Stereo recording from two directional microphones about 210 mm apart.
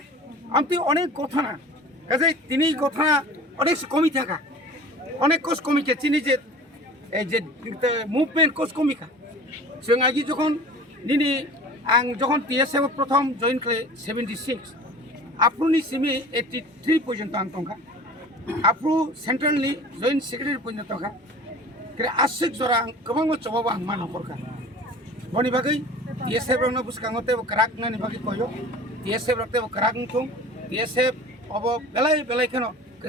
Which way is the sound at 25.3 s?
25° right (ahead or behind).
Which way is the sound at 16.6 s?
20° right (ahead or behind).